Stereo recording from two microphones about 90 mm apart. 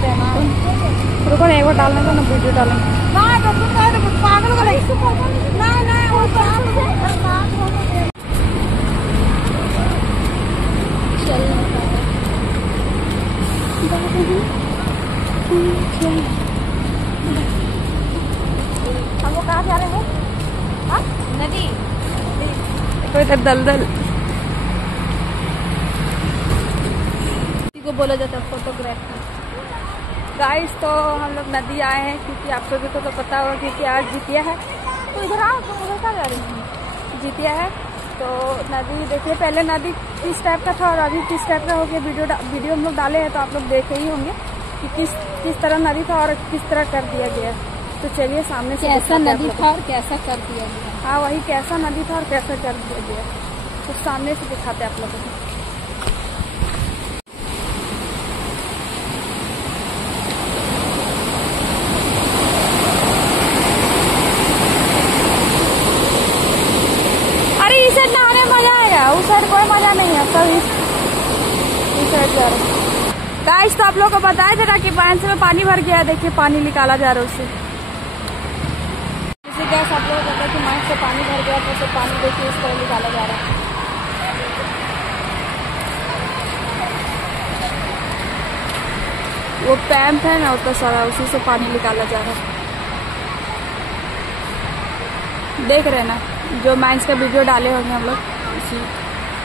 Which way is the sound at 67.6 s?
20° left (ahead or behind).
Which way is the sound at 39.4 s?
25° left (ahead or behind).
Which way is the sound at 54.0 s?
20° left (ahead or behind).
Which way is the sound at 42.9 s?
30° left (ahead or behind).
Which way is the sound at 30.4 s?
20° left (ahead or behind).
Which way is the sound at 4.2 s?
5° right (ahead or behind).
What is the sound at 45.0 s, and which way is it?
Speech, 30° left (ahead or behind).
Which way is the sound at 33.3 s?
20° left (ahead or behind).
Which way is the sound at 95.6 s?
35° right (ahead or behind).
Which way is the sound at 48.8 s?
60° left (ahead or behind).